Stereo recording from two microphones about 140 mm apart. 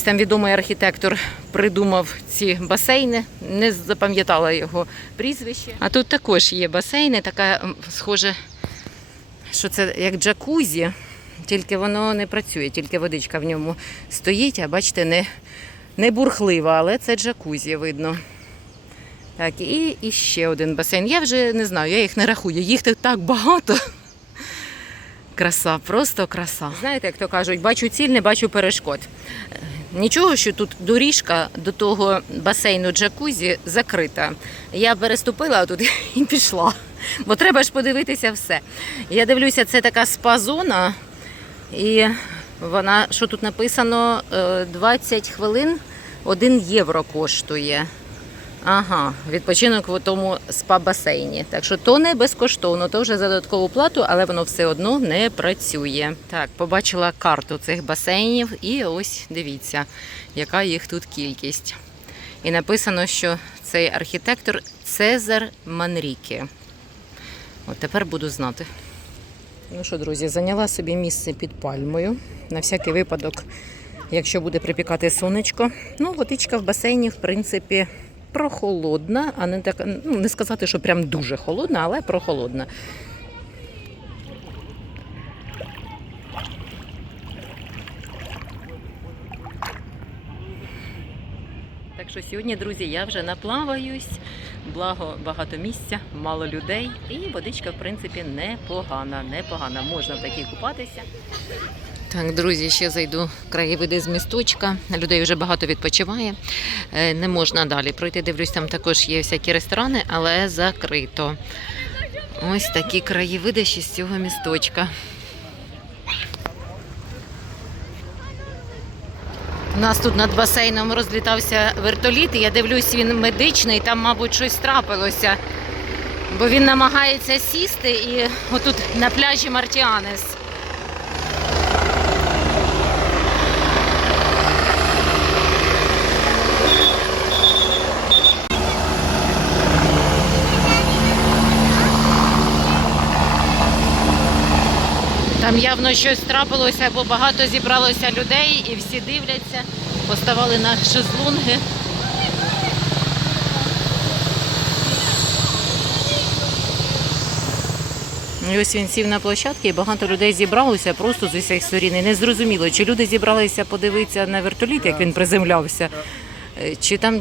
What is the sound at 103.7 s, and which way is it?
Speech, 45° left (ahead or behind).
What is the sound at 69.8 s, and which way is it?
Speech, 20° left (ahead or behind).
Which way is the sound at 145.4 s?
5° right (ahead or behind).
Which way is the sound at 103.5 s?
25° left (ahead or behind).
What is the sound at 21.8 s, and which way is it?
Speech, centre (ahead or behind).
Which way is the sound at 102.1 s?
Centre (ahead or behind).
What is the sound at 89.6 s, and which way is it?
Boat, 15° left (ahead or behind).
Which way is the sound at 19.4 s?
15° left (ahead or behind).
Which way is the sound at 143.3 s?
15° left (ahead or behind).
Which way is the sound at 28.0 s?
15° left (ahead or behind).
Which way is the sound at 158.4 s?
Centre (ahead or behind).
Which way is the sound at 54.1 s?
15° left (ahead or behind).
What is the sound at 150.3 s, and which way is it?
Speech, 15° right (ahead or behind).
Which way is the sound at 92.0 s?
10° left (ahead or behind).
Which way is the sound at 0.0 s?
10° left (ahead or behind).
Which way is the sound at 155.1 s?
35° left (ahead or behind).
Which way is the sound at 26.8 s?
10° left (ahead or behind).